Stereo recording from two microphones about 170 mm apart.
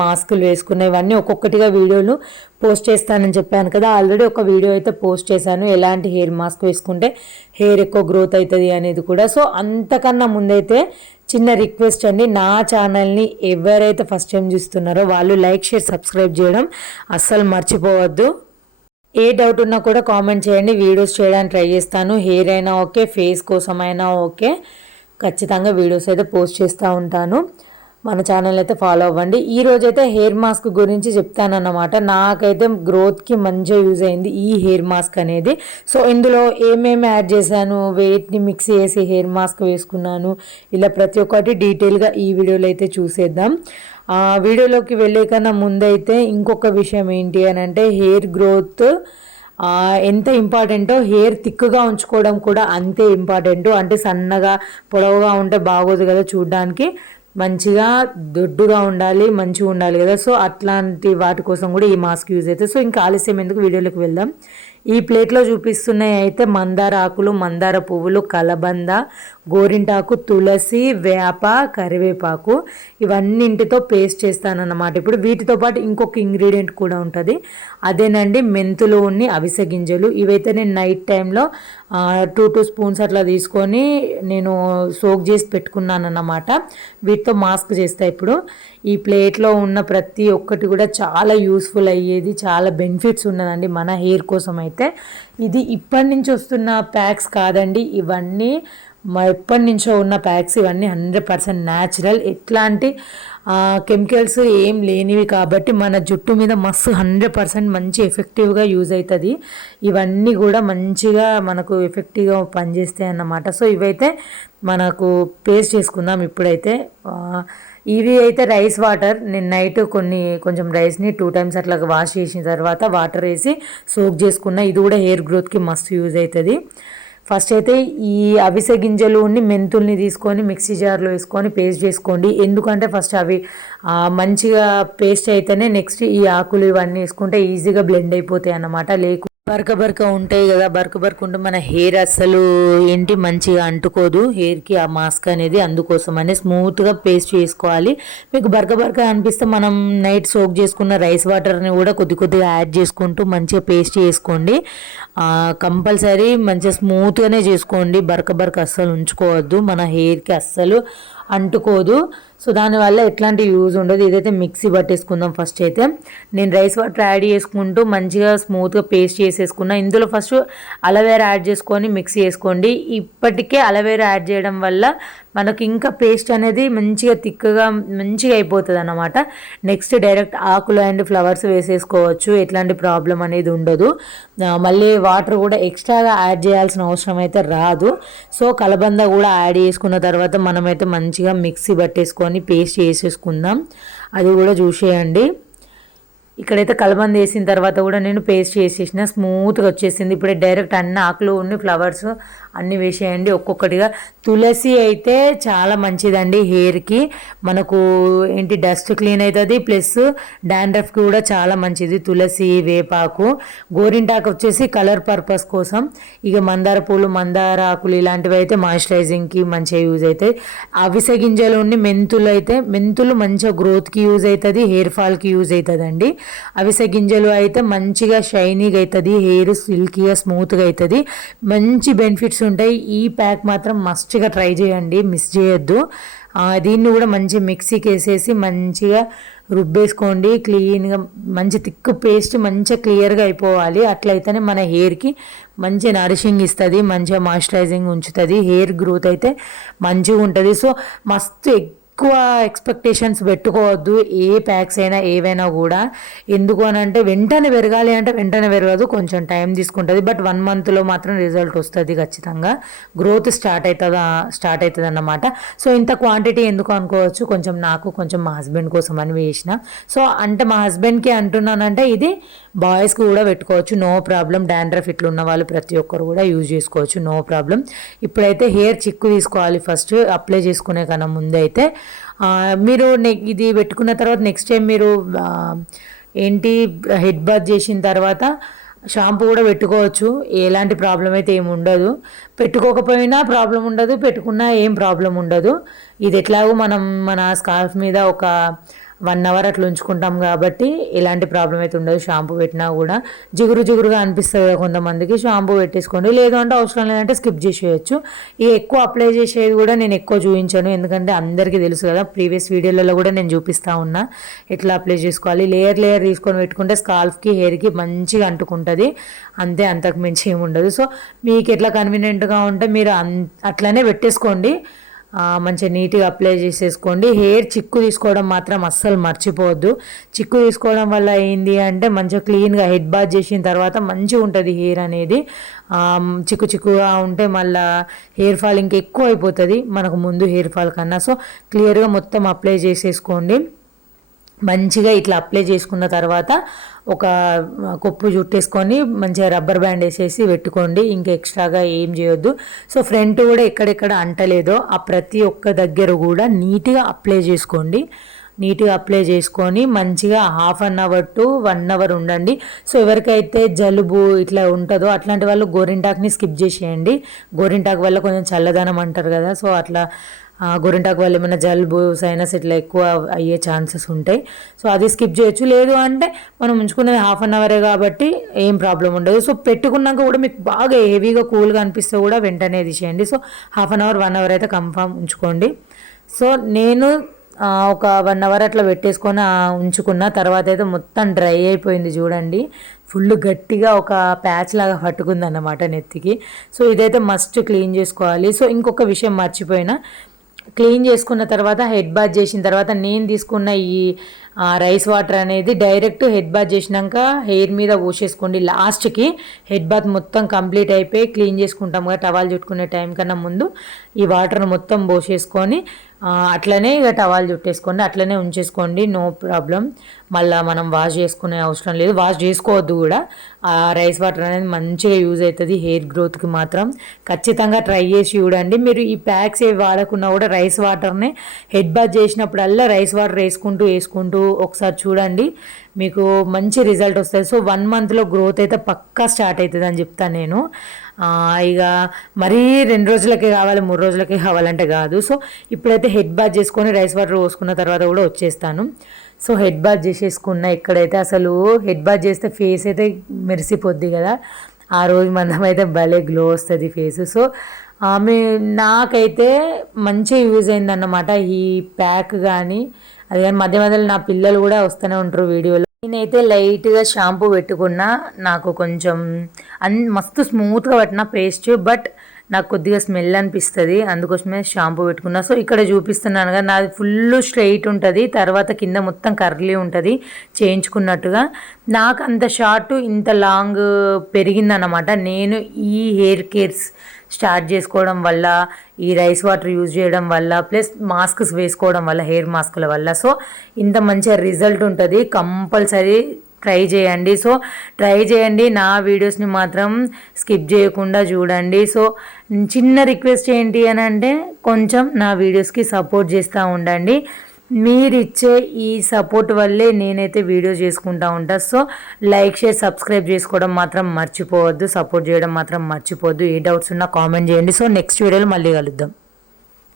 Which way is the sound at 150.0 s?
55° right (ahead or behind).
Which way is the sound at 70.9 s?
15° right (ahead or behind).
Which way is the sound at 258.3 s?
60° right (ahead or behind).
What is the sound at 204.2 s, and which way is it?
Speech, 35° right (ahead or behind).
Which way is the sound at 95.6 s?
45° right (ahead or behind).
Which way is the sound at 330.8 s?
45° right (ahead or behind).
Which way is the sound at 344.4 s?
45° right (ahead or behind).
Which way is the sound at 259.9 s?
55° right (ahead or behind).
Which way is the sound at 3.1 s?
45° right (ahead or behind).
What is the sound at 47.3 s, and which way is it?
Speech, 45° right (ahead or behind).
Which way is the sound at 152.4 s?
90° right.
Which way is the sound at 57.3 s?
25° right (ahead or behind).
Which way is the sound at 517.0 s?
40° right (ahead or behind).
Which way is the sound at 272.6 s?
55° right (ahead or behind).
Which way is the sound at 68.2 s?
20° right (ahead or behind).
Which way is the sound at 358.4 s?
40° right (ahead or behind).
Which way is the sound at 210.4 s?
50° right (ahead or behind).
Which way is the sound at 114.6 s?
30° right (ahead or behind).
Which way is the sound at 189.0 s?
40° right (ahead or behind).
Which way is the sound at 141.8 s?
50° right (ahead or behind).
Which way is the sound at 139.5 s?
70° right (ahead or behind).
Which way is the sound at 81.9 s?
35° right (ahead or behind).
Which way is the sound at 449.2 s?
30° right (ahead or behind).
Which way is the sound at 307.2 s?
35° right (ahead or behind).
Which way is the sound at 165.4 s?
25° right (ahead or behind).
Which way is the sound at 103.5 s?
45° right (ahead or behind).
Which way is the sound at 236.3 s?
55° right (ahead or behind).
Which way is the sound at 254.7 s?
45° right (ahead or behind).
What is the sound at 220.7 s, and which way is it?
A woman's voice, 55° right (ahead or behind).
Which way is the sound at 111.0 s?
35° right (ahead or behind).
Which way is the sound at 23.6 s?
40° right (ahead or behind).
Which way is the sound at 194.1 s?
45° right (ahead or behind).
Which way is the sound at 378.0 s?
45° right (ahead or behind).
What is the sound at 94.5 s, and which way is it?
Speech, 20° right (ahead or behind).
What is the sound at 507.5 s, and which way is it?
Speech, 20° right (ahead or behind).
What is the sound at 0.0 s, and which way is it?
A woman's voice, 35° right (ahead or behind).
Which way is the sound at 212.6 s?
45° right (ahead or behind).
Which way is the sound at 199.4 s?
10° right (ahead or behind).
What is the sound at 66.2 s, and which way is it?
A woman's voice, 25° right (ahead or behind).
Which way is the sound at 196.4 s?
10° right (ahead or behind).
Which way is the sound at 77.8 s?
20° right (ahead or behind).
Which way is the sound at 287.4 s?
40° right (ahead or behind).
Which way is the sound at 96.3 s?
20° right (ahead or behind).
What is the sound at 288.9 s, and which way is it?
Speech, 55° right (ahead or behind).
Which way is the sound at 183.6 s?
30° right (ahead or behind).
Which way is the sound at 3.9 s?
20° right (ahead or behind).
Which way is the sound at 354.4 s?
45° right (ahead or behind).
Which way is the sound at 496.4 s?
10° right (ahead or behind).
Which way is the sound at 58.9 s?
40° right (ahead or behind).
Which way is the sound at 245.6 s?
45° right (ahead or behind).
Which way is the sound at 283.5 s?
60° right (ahead or behind).